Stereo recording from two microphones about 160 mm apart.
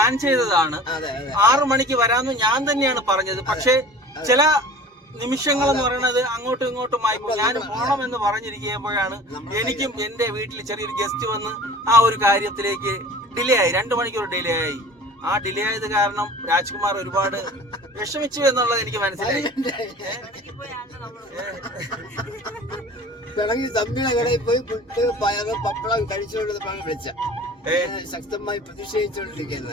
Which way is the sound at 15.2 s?
20° right (ahead or behind).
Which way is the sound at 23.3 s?
30° left (ahead or behind).